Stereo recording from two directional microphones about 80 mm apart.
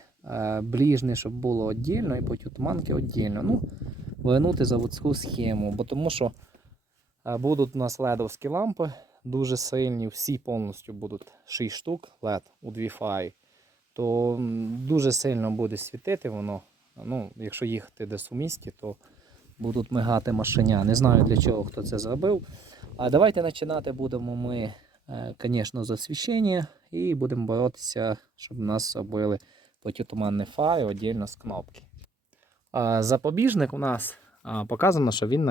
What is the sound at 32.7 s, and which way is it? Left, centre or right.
Speech, right.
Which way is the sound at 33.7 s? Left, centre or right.
Left.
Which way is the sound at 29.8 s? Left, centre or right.
Right.